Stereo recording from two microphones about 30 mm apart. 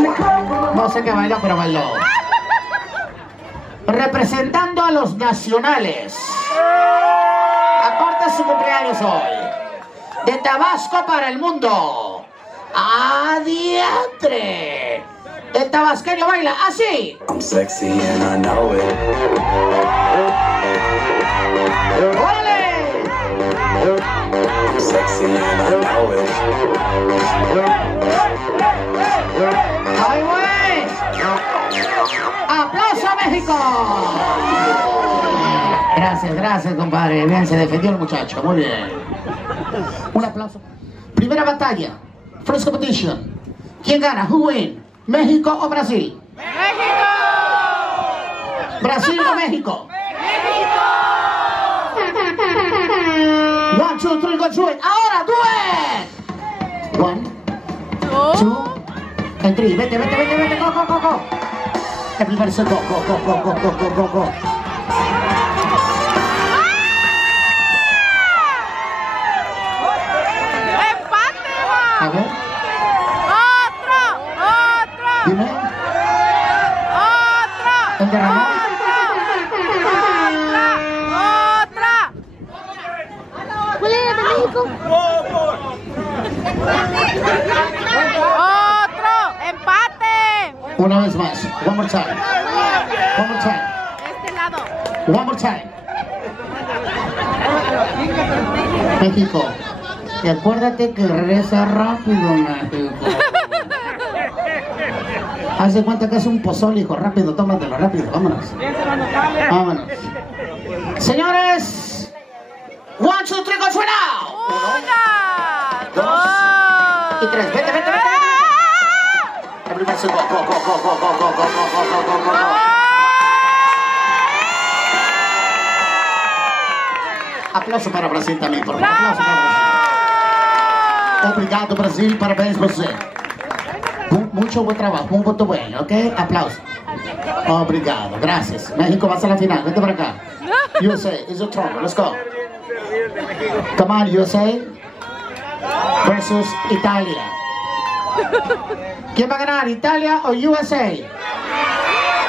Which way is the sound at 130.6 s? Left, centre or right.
Centre.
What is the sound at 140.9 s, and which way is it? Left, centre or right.
A woman's voice, left.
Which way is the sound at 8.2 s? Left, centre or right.
Left.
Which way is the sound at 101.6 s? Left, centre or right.
Centre.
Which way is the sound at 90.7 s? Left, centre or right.
Left.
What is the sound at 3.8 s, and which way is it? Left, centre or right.
A man's voice, left.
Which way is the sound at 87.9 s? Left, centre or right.
Right.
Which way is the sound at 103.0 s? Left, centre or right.
Centre.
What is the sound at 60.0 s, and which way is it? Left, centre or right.
A man's voice, centre.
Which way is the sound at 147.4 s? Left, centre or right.
Right.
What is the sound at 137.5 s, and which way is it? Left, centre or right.
A woman's voice, left.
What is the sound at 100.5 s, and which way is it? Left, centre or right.
Speech, left.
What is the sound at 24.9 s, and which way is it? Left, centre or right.
Music, centre.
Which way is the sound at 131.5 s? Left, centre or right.
Left.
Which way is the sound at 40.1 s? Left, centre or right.
Left.